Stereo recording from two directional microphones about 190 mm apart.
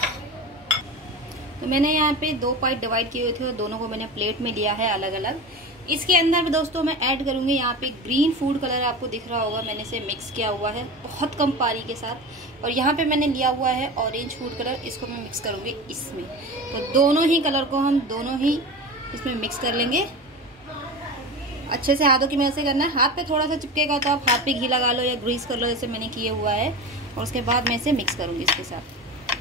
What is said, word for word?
तो मैंने यहाँ पे दो पार्ट डिवाइड किए हुए थे और दोनों को मैंने प्लेट में लिया है अलग अलग। इसके अंदर दोस्तों मैं ऐड करूँगी यहाँ पे ग्रीन फूड कलर, आपको दिख रहा होगा मैंने इसे मिक्स किया हुआ है बहुत कम पानी के साथ। और यहाँ पे मैंने लिया हुआ है ऑरेंज फूड कलर, इसको मैं मिक्स करूँगी इसमें। तो दोनों ही कलर को हम दोनों ही इसमें मिक्स कर लेंगे। अच्छे से हाथों की मदद से करना है, हाथ पे थोड़ा सा चिपकेगा तो आप हाथ पे घी लगा लो या ग्रीस कर लो जैसे मैंने किया हुआ है। और उसके बाद मैं इसे मिक्स करूँगी इसके साथ।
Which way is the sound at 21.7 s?
50° right (ahead or behind).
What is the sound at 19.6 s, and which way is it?
A woman's voice, 45° right (ahead or behind).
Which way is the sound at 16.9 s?
40° right (ahead or behind).